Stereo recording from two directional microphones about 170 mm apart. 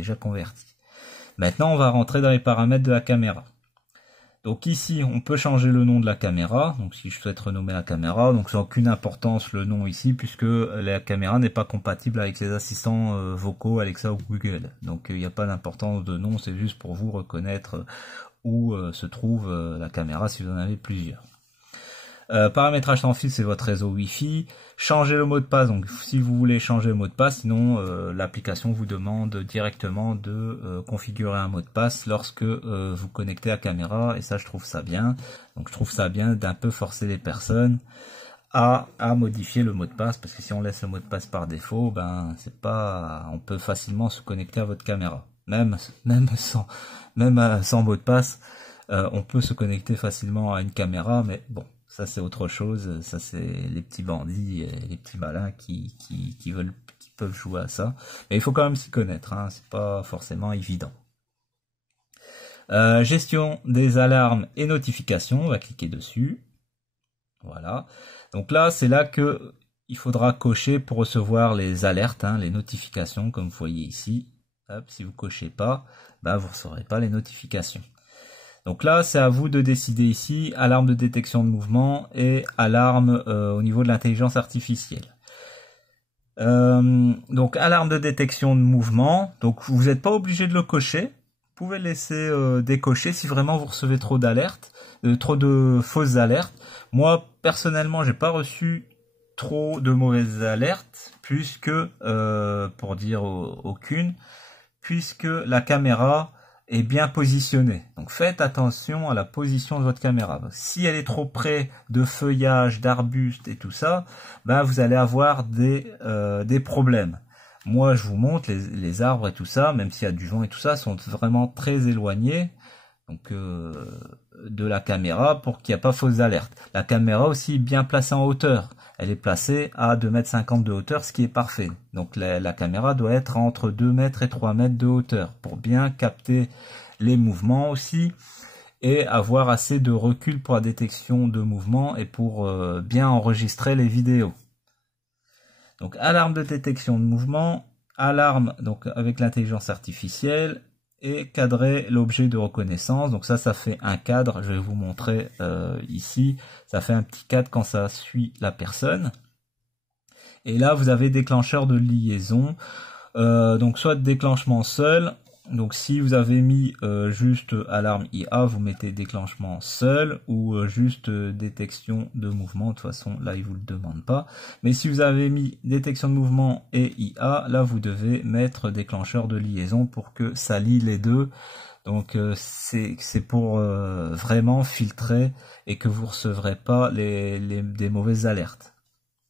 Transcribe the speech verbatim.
déjà converti. Maintenant, on va rentrer dans les paramètres de la caméra. Donc ici, on peut changer le nom de la caméra. Donc si je souhaite renommer la caméra, donc ça n'a aucune importance le nom ici, puisque la caméra n'est pas compatible avec les assistants euh, vocaux Alexa ou Google. Donc il n'y a pas d'importance de nom, c'est juste pour vous reconnaître où euh, se trouve euh, la caméra si vous en avez plusieurs. Euh, paramétrage sans fil, c'est votre réseau Wi-Fi. Changer le mot de passe, donc si vous voulez changer le mot de passe, sinon euh, l'application vous demande directement de euh, configurer un mot de passe lorsque euh, vous connectez à la caméra, et ça je trouve ça bien. Donc je trouve ça bien d'un peu forcer les personnes à, à modifier le mot de passe, parce que si on laisse le mot de passe par défaut, ben c'est pas, on peut facilement se connecter à votre caméra, même même sans même sans mot de passe, euh, on peut se connecter facilement à une caméra, mais bon. Ça c'est autre chose, ça c'est les petits bandits, les petits malins qui, qui, qui veulent, qui peuvent jouer à ça. Mais il faut quand même s'y connaître, hein, c'est pas forcément évident. Euh, gestion des alarmes et notifications, on va cliquer dessus. Voilà. Donc là, c'est là que il faudra cocher pour recevoir les alertes, hein, les notifications, comme vous voyez ici. Hop, si vous cochez pas, bah, vous ne recevrez pas les notifications. Donc là, c'est à vous de décider ici, alarme de détection de mouvement et alarme euh, au niveau de l'intelligence artificielle. Euh, donc alarme de détection de mouvement, donc vous n'êtes pas obligé de le cocher, vous pouvez le laisser euh, décocher si vraiment vous recevez trop d'alertes, euh, trop de fausses alertes. Moi, personnellement, j'ai pas reçu trop de mauvaises alertes, puisque, euh, pour dire euh, aucune, puisque la caméra est bien positionnée. Donc faites attention à la position de votre caméra. Si elle est trop près de feuillage, d'arbustes et tout ça, ben vous allez avoir des, euh, des problèmes. Moi je vous montre les, les arbres et tout ça, même s'il y a du vent et tout ça, sont vraiment très éloignés donc, euh, de la caméra pour qu'il n'y ait pas fausse alerte. La caméra aussi est bien placée en hauteur. Elle est placée à deux mètres cinquante de hauteur, ce qui est parfait. Donc la, la caméra doit être entre deux mètres et trois mètres de hauteur pour bien capter les mouvements aussi et avoir assez de recul pour la détection de mouvements et pour euh, bien enregistrer les vidéos. Donc alarme de détection de mouvement, alarme donc avec l'intelligence artificielle et cadrer l'objet de reconnaissance. Donc ça, ça fait un cadre, je vais vous montrer euh, ici, ça fait un petit cadre quand ça suit la personne. Et là, vous avez déclencheur de liaison, euh, donc soit déclenchement seul, donc si vous avez mis euh, juste alarme I A, vous mettez déclenchement seul, ou euh, juste euh, détection de mouvement, de toute façon là il vous le demande pas. Mais si vous avez mis détection de mouvement et I A, là vous devez mettre déclencheur de liaison pour que ça lie les deux. Donc euh, c'est pour euh, vraiment filtrer et que vous ne recevrez pas les, les, des mauvaises alertes.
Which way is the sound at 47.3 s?
25° left (ahead or behind).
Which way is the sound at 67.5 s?
30° left (ahead or behind).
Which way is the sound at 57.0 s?
20° left (ahead or behind).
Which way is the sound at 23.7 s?
30° left (ahead or behind).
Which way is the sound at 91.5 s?
15° left (ahead or behind).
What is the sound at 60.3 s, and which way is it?
Speech, 15° left (ahead or behind).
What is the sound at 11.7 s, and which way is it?
Speech, 15° left (ahead or behind).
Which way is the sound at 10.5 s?
5° right (ahead or behind).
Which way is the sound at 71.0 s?
30° left (ahead or behind).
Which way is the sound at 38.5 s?
15° left (ahead or behind).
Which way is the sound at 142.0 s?
25° left (ahead or behind).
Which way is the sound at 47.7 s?
15° left (ahead or behind).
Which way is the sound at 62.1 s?
25° left (ahead or behind).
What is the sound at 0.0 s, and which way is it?
Speech, 25° left (ahead or behind).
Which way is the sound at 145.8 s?
25° left (ahead or behind).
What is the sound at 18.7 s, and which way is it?
Speech, 30° left (ahead or behind).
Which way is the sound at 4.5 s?
30° left (ahead or behind).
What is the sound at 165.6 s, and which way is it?
Speech, 30° left (ahead or behind).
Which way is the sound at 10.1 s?
10° left (ahead or behind).